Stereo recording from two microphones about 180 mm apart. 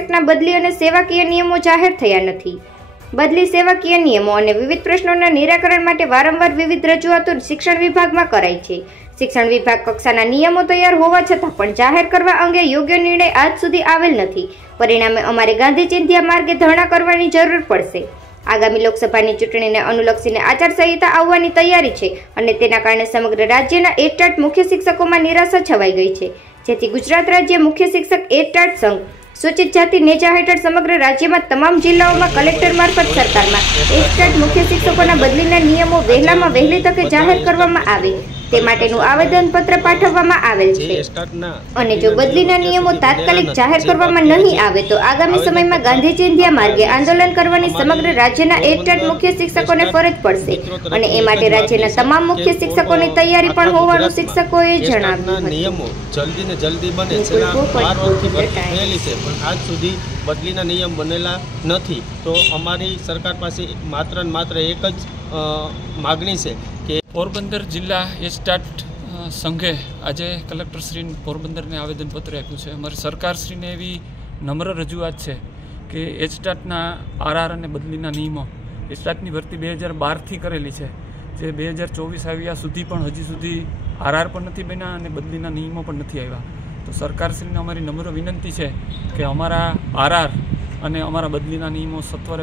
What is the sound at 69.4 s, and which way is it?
Speech, 5° right (ahead or behind).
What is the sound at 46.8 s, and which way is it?
A woman's voice, 10° right (ahead or behind).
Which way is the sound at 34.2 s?
5° right (ahead or behind).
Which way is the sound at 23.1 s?
5° right (ahead or behind).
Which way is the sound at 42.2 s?
25° right (ahead or behind).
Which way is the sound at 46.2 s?
10° right (ahead or behind).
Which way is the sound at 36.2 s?
5° right (ahead or behind).